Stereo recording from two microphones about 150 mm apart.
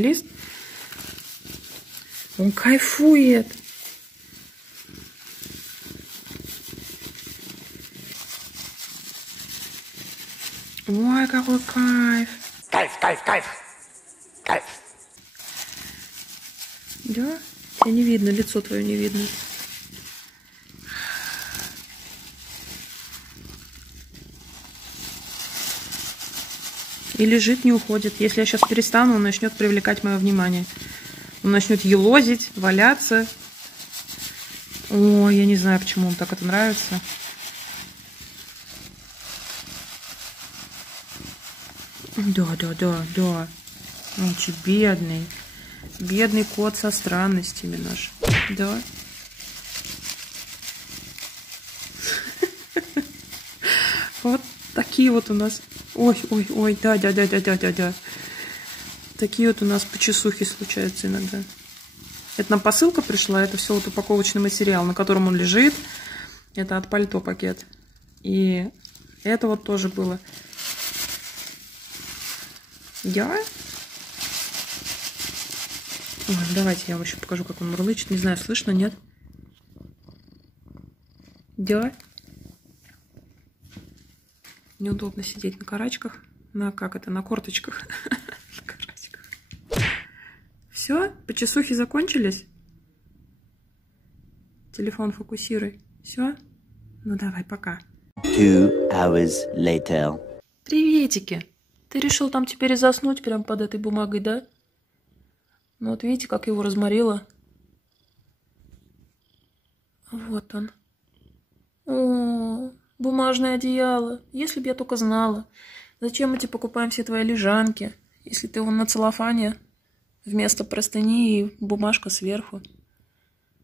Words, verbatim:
лист. Он кайфует. Ой, какой кайф. Кайф, кайф, кайф. Кайф. Да? Тебя не видно, лицо твое не видно. И лежит, не уходит. Если я сейчас перестану, он начнет привлекать мое внимание. Он начнет елозить, валяться. Ой, я не знаю, почему ему так это нравится. Да, да, да, да. Очень бедный. Бедный кот со странностями наш. Да. Вот такие вот у нас. Ой, ой, ой, да, да, да, да, да, да, да. Такие вот у нас почесухи случаются иногда. Это нам посылка пришла, это все вот упаковочный материал, на котором он лежит. Это от пальто пакет. И это вот тоже было. Я? Ой, давайте я вам еще покажу, как он мурлычет. Не знаю, слышно, нет? Да? Неудобно сидеть на карачках. На, как это, на корточках. На карачках. Все? Почесухи закончились? Телефон фокусируй. Все? Ну давай, пока. Two hours later. Приветики. Ты решил там теперь и заснуть прямо под этой бумагой, да? Ну вот видите, как его разморило. Вот он. О, бумажное одеяло. Если бы я только знала. Зачем мы тебе покупаем все твои лежанки, если ты вон на целлофане вместо простыни и бумажка сверху.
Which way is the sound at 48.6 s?
25° left (ahead or behind).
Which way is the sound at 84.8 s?
10° left (ahead or behind).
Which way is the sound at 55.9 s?
5° left (ahead or behind).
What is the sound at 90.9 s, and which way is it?
Speech, 15° left (ahead or behind).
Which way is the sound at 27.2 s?
5° left (ahead or behind).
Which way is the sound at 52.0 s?
25° left (ahead or behind).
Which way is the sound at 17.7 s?
Centre (ahead or behind).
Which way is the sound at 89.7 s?
Centre (ahead or behind).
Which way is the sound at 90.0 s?
15° left (ahead or behind).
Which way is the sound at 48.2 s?
Centre (ahead or behind).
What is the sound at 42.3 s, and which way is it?
Speech, 15° left (ahead or behind).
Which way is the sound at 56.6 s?
20° left (ahead or behind).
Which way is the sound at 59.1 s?
25° left (ahead or behind).